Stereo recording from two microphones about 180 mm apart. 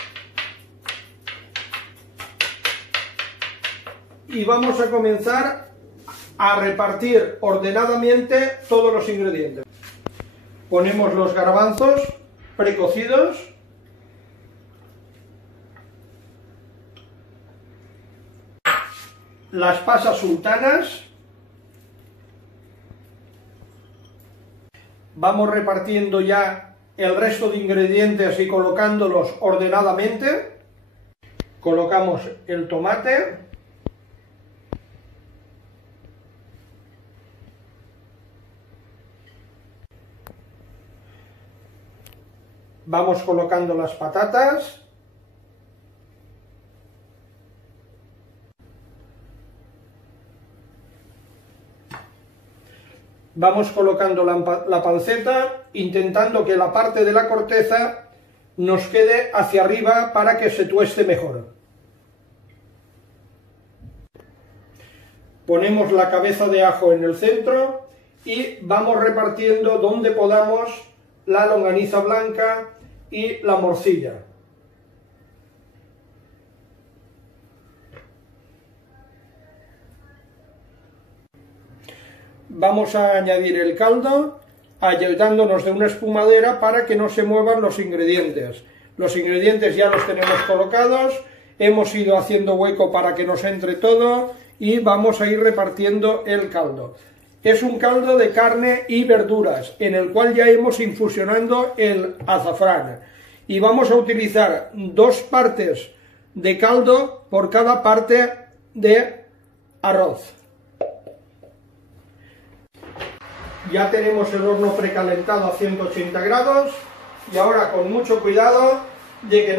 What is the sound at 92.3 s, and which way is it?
Speech, 30° right (ahead or behind).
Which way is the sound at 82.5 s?
30° right (ahead or behind).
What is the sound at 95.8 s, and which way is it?
Speech, 30° right (ahead or behind).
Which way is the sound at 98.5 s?
35° right (ahead or behind).